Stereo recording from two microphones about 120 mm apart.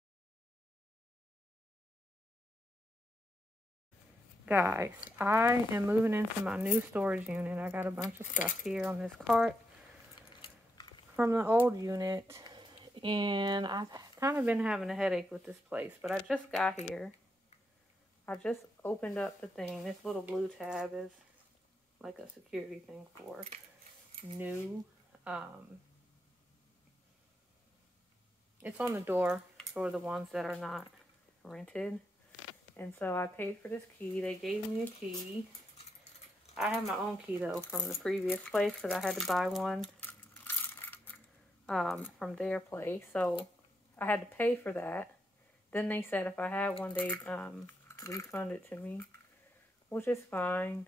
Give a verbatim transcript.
Guys, I am moving into my new storage unit. I got a bunch of stuff here on this cart from the old unit. And I've kind of been having a headache with this place. But I just got here. I just opened up the thing. This little blue tab is like a security thing for new. Um, it's on the door for the ones that are not rented. And so I paid for this key. They gave me a key. I have my own key, though, from the previous place because I had to buy one um, from their place. So I had to pay for that. Then they said if I had one, they'd um, refund it to me, which is fine.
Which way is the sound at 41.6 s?
Centre (ahead or behind).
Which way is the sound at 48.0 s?
25° left (ahead or behind).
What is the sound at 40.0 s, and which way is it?
Coin, 15° left (ahead or behind).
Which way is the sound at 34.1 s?
10° left (ahead or behind).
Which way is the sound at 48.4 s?
15° left (ahead or behind).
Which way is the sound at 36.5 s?
5° right (ahead or behind).